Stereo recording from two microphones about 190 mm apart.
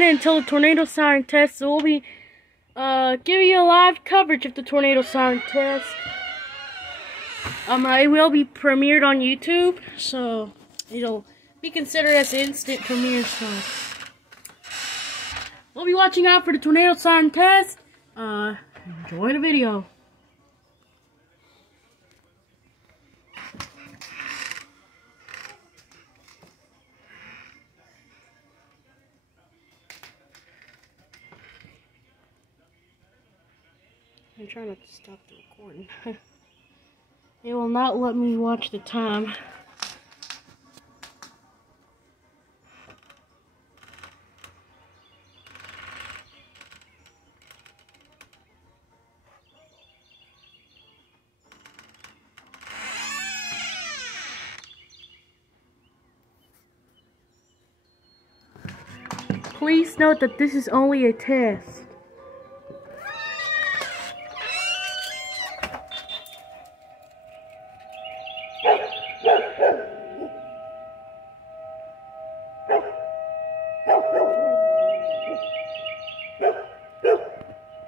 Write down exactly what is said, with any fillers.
Until the tornado siren test, so we'll be uh, giving you a live coverage of the tornado siren test. Um, it will be premiered on YouTube, so it'll be considered as an instant premiere. So we'll be watching out for the tornado siren test. Uh, enjoy the video. I'm trying not to stop the recording. It will not let me watch the time. Please note that this is only a test.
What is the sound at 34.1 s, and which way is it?
Music, 10° left (ahead or behind).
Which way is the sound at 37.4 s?
15° left (ahead or behind).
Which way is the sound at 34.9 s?
15° left (ahead or behind).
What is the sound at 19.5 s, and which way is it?
Speech, 20° left (ahead or behind).